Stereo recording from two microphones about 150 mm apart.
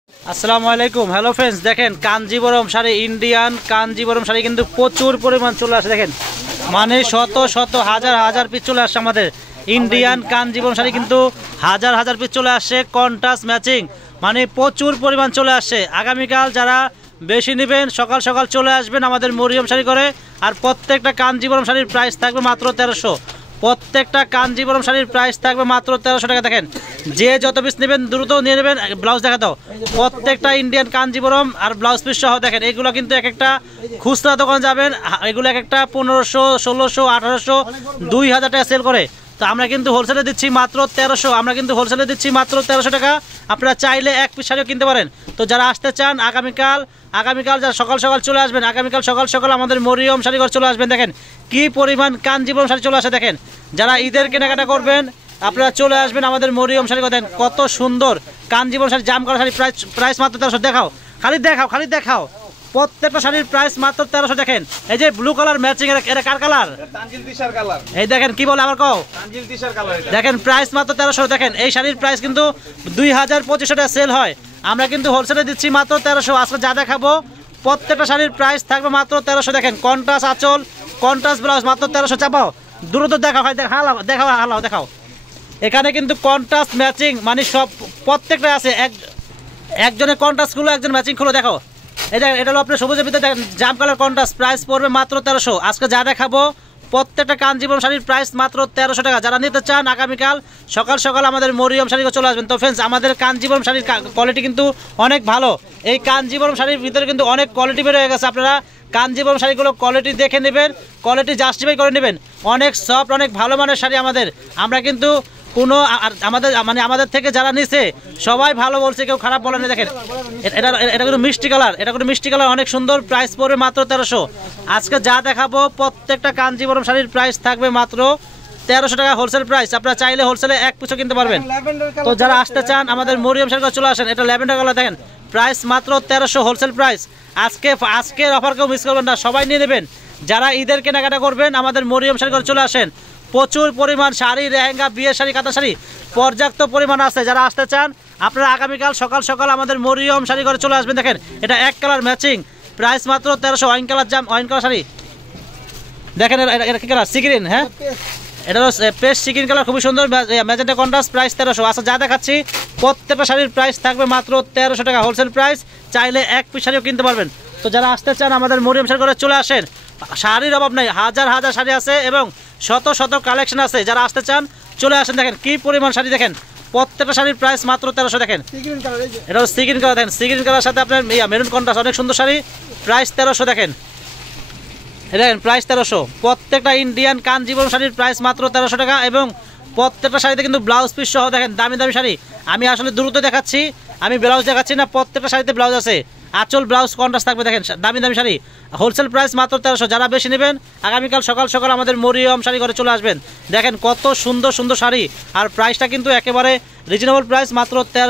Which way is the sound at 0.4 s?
5° right (ahead or behind).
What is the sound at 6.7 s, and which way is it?
Speech, centre (ahead or behind).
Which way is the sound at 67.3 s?
5° right (ahead or behind).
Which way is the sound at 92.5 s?
10° left (ahead or behind).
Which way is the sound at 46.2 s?
5° right (ahead or behind).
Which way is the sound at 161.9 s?
Centre (ahead or behind).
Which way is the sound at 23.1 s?
Centre (ahead or behind).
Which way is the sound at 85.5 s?
10° left (ahead or behind).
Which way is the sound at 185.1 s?
Centre (ahead or behind).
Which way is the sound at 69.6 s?
Centre (ahead or behind).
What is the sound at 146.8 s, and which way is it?
Speech, 5° right (ahead or behind).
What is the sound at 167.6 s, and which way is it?
Speech, 25° right (ahead or behind).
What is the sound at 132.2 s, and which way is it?
Speech, 5° right (ahead or behind).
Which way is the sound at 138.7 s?
Centre (ahead or behind).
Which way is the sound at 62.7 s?
20° left (ahead or behind).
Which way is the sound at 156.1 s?
Centre (ahead or behind).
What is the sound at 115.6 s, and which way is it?
Speech, 5° left (ahead or behind).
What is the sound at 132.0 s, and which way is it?
Speech, 25° right (ahead or behind).